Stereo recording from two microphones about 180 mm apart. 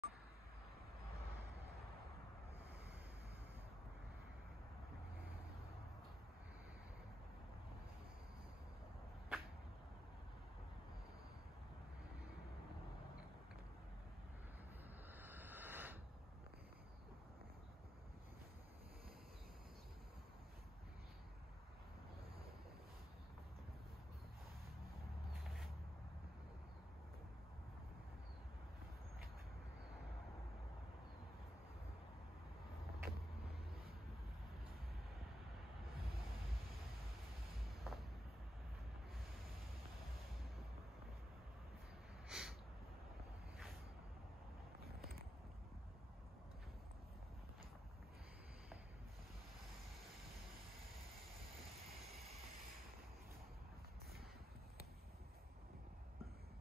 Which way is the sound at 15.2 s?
10° right (ahead or behind).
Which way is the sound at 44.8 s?
60° right (ahead or behind).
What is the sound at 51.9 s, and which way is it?
Train, centre (ahead or behind).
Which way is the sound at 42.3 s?
5° right (ahead or behind).